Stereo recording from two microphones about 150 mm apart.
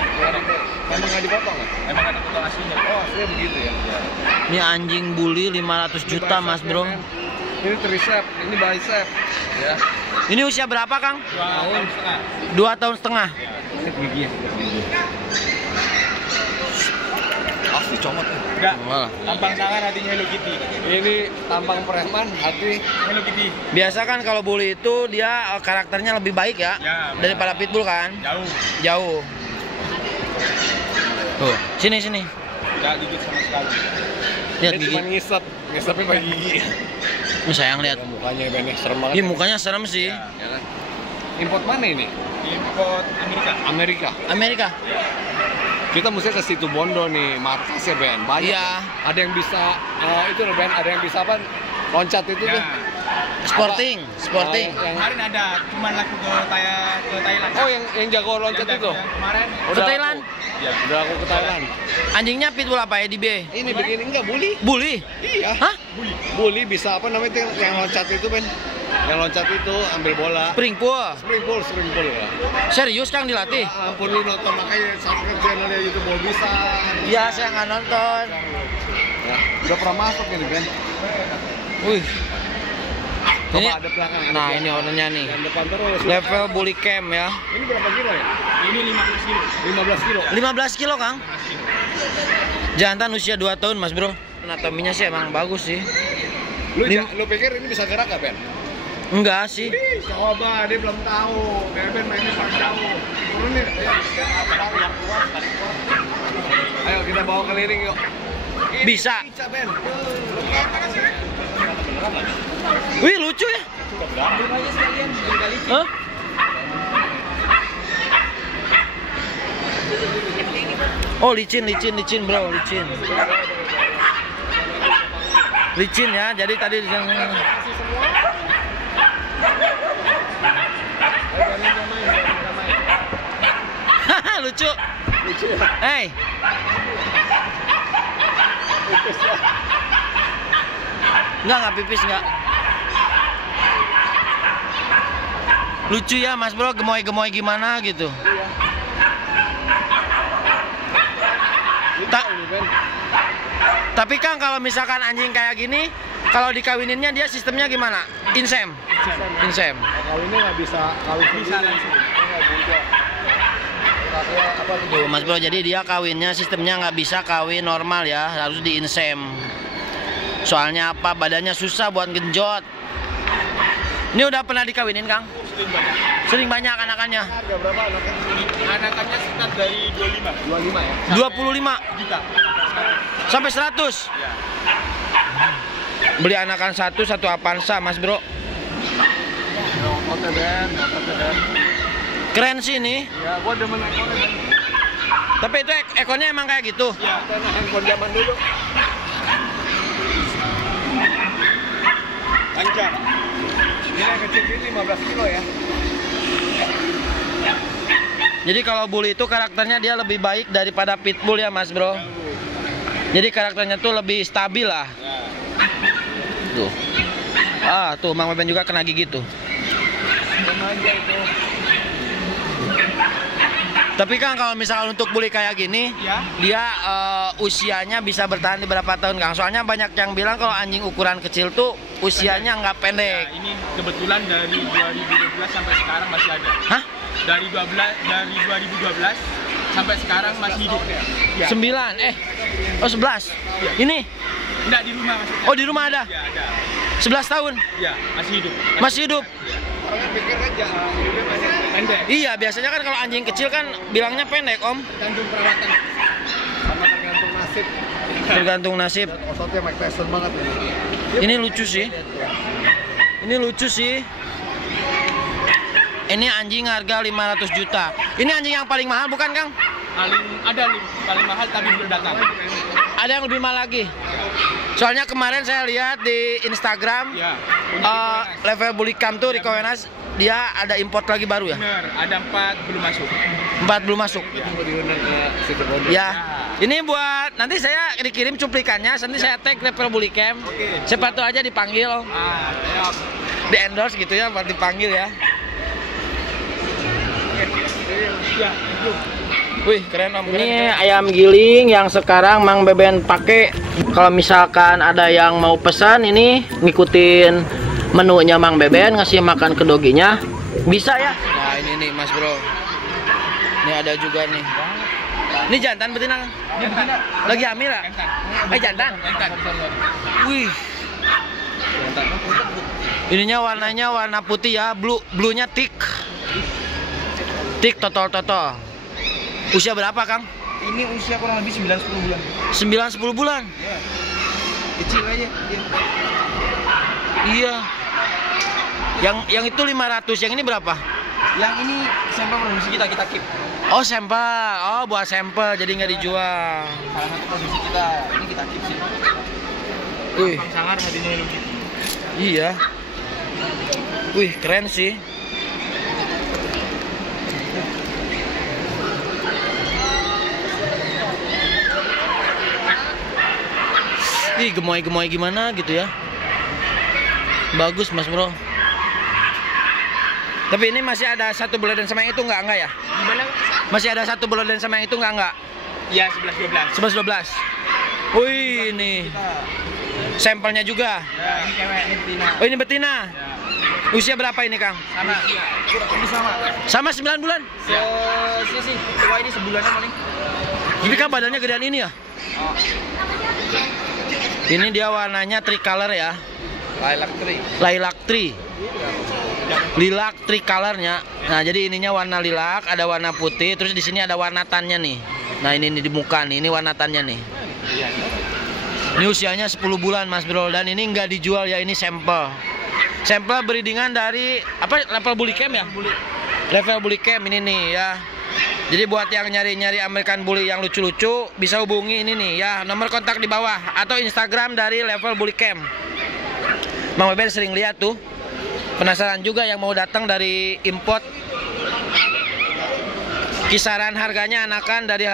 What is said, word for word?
Emang nggak dipotong ya? Emang ada potong aslinya? Oh aslinya begitu ya? Ini anjing bully lima ratus juta mas bro. Ini tricep, ini bicep ya. Ini usia berapa Kang? Dua tahun setengah. Dua tahun setengah? Ini gigi ya? Ah, dicomot ya? Enggak, tampang tangan hatinya Hello Kitty. Ini tampang preman, hati Hello Kitty. Biasa kan kalau bully itu dia karakternya lebih baik ya? Ya daripada pitbull kan? Jauh. Jauh. Tuh, sini sini. Enggak gigit sama sekali. Lihat gigi. Cuma ngisap, ngisapnya pakai gigi. Ini sayang lihat. Mukanya bener serem banget. Iya, mukanya serem sih. Ya, ya kan? Import mana ini? Import Amerika. Amerika. Amerika. Ya. Kita mesti ke situ Bondo nih, markasnya Ben. Banyak. Iya. Ben. Ada yang bisa uh, itu loh Ben, ada yang bisa apa? Loncat itu ya. Tuh. Sporting, apa? Sporting. Uh, yang... Kemarin ada, cuman laku ke, ke Thailand. Oh, yang yang jago loncat yang itu. Yang kemarin. Udah ke Thailand. Ya, udah aku ke Thailand. Anjingnya pitbull apa ya di B? Ini begini enggak bully? Bully? Iya. Hah? Bully. Bully bisa apa namanya yang, yang loncat itu Ben? Yang loncat itu ambil bola. Spring pool. Spring pool, spring pool ya. Serius Kang dilatih? Ya, ampun lu nonton makanya subscribe channelnya YouTube mau bisa. Iya, saya nggak nonton. Ya, udah pernah masuk ini Ben. Wih. Ini, ada belakang, ada nah belakang. Ini ordernya nih. Depan terus, level bully cam ya. Ini berapa kilo ya? Ini lima belas kilo. lima belas kilo. lima belas kilo Kang. Jantan usia dua tahun Mas Bro. Anatominya sih emang bagus sih. Lu, Lim lu pikir ini bisa gerak gak Ben? Enggak sih. Ih, coba dia belum tahu. Ben mainnya paling jauh. Turunin. Ayo kita bawa keliling yuk. Bisa. Ben. Wih lucu ya. Hah? Oh licin licin licin bro licin. Licin ya. Jadi tadi yang haha lucu. Lucu ya. Hey. Enggak, enggak pipis enggak. Lucu ya Mas Bro, gemoy-gemoy gimana gitu. Iya. Ta Tapi Kang kalau misalkan anjing kayak gini, kalau dikawininnya dia sistemnya gimana? Insem. Insem. Kawinnya nggak bisa kawin bisa langsung. Tuh Mas Bro, jadi dia kawinnya sistemnya nggak bisa kawin normal ya, harus di insem. Soalnya apa? Badannya susah buat genjot. Ini udah pernah dikawinin Kang? Sering banyak. Sering banyak anakannya. Harga berapa anakannya? Anakannya start dari dua puluh lima. dua puluh lima ya? dua puluh lima juta. Sampai seratus? Ya. Beli anakan satu, satu Avanza Mas Bro. Keren sih ini. Ya, gua demen ekornya. Tapi itu ek ekornya emang kayak gitu? Ya, karena handphone zaman dulu. Panjang. Ini yang kecil ini lima belas kilo ya. Jadi kalau bully itu karakternya dia lebih baik daripada pitbull ya Mas Bro. Jadi karakternya tuh lebih stabil lah. Tuh. Ah, tuh Mang Beben juga kena gigi tuh. Tapi Kang, kalau misalkan untuk buli kayak gini, ya? Dia uh, usianya bisa bertahan di berapa tahun, Kang? Soalnya banyak yang bilang kalau anjing ukuran kecil tuh usianya nggak pendek. Ya, ini kebetulan dari dua ribu dua belas sampai sekarang masih ada. Hah? Dari dua belas dari dua ribu dua belas sampai sekarang masih hidup. Ya. sembilan eh oh sebelas. Ya. Ini? Enggak, di rumah maksudnya. Oh, di rumah ada? Ya, ada. sebelas tahun? Ya, masih hidup. Masih, masih hidup. Ya. Orang pikir aja pendek. Iya, biasanya kan kalau anjing kecil kan bilangnya pendek, Om. Tergantung perawatan. Sama tergantung nasib. Tergantung nasib. Osotnya Mike Tyson banget ini. Ini lucu sih. Ini lucu sih. Ini anjing harga lima ratus juta. Ini anjing yang paling mahal bukan, Kang? Paling ada paling mahal tapi belum datang. Ada yang lebih mahal lagi. Soalnya kemarin saya lihat di Instagram, ya, uh, level Bulikam tuh ya, di Kowenas dia ada import lagi baru ya? Bener, ada empat belum masuk. Empat belum masuk. Ya. Ya. Ini buat nanti saya dikirim cuplikannya, nanti ya. Saya tag level Bulikam. Oke. Siapa tuh aja dipanggil, ah, ya. Di endorse gitu ya, buat dipanggil ya. Ya, itu. Wih, keren Om. Ini ayam giling yang sekarang Mang Beben pakai. Kalau misalkan ada yang mau pesan, ini ngikutin menunya Mang Beben, ngasih makan ke doginya, bisa ya. Nah ini nih Mas Bro, ini ada juga nih. Ini jantan betina? Betina. Lagi hamil ya? Eh jantan? Wih. Ininya warnanya warna putih ya, blue, blue-nya tik. Tik totol-totol. Usia berapa, Kang? Ini usia kurang lebih sembilan sepuluh bulan. sembilan sepuluh bulan? Ya. Kecil aja dia. Iya. Yang yang itu lima ratus, yang ini berapa? Yang ini sampel produksi kita, kita keep. Oh, sampel. Oh, buat sampel jadi nggak dijual. Salah satu produksi kita, ini kita keep sih. Wih. Sangar hadinya gitu. Iya. Wih, keren sih. Ih, gemoy-gemoy gimana gitu ya. Bagus Mas Bro. Tapi ini masih ada satu beloden sama yang itu enggak enggak ya? Gimana? Masih ada satu beloden sama yang itu enggak enggak? Iya, sebelas dua belas. sebelas dua belas. Wih, ini. Sampelnya juga. Ya, ini cewek, ini betina. Oh, ini betina. Ya. Usia berapa ini, Kang? Sama. Ini sama. Sama sembilan bulan? Ya. Se sih, coba ini sebulanan paling. Ini kan badannya gedean ini ya? Oh. Ini dia warnanya tricolor ya. Lilac tree. Lilac tree. Lilac tricolornya. Nah, jadi ininya warna lilac, ada warna putih, terus di sini ada warna tannya nih. Nah, ini, ini di muka nih, ini warna tannya nih. Ini usianya sepuluh bulan Mas Bro, dan ini nggak dijual ya, ini sampel. Sampel breedingan dari apa level Bulikam ya? Level Bulikam ini nih ya. Jadi buat yang nyari-nyari American Bully yang lucu-lucu bisa hubungi ini nih ya, nomor kontak di bawah atau Instagram dari level Bulikam. Mang Beben sering lihat tuh. Penasaran juga yang mau datang dari import. Kisaran harganya anakan dari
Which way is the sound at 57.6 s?
45° left (ahead or behind).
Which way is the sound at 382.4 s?
10° left (ahead or behind).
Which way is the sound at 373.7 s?
Centre (ahead or behind).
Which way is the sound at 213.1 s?
10° left (ahead or behind).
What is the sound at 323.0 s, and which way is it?
Speech, 5° left (ahead or behind).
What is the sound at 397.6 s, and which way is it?
Speech, 5° left (ahead or behind).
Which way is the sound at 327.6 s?
5° left (ahead or behind).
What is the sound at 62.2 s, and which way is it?
Speech, centre (ahead or behind).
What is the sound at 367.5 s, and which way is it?
Speech, 5° left (ahead or behind).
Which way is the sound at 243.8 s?
10° left (ahead or behind).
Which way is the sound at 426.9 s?
15° left (ahead or behind).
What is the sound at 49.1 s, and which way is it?
Speech, 85° left.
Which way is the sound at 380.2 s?
5° left (ahead or behind).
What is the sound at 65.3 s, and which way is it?
Speech, 60° left (ahead or behind).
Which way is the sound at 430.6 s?
25° left (ahead or behind).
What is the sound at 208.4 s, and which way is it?
Speech, 10° left (ahead or behind).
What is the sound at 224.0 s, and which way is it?
Speech, 10° left (ahead or behind).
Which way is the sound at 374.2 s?
20° left (ahead or behind).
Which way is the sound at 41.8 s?
90° left.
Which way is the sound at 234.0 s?
30° left (ahead or behind).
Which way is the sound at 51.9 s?
65° left (ahead or behind).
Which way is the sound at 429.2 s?
30° left (ahead or behind).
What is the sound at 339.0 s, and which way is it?
Speech, 10° left (ahead or behind).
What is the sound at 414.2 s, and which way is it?
A man's voice, 25° left (ahead or behind).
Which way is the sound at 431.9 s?
65° left (ahead or behind).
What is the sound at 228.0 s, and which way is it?
Speech, 15° left (ahead or behind).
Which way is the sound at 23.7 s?
10° left (ahead or behind).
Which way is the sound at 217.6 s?
25° left (ahead or behind).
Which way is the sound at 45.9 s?
50° left (ahead or behind).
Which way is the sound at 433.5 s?
5° left (ahead or behind).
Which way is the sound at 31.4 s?
5° left (ahead or behind).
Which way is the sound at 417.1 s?
15° left (ahead or behind).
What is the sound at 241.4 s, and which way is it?
Speech, 35° left (ahead or behind).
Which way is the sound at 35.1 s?
80° left.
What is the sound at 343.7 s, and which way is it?
Speech, centre (ahead or behind).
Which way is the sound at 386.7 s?
5° left (ahead or behind).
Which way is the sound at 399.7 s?
5° left (ahead or behind).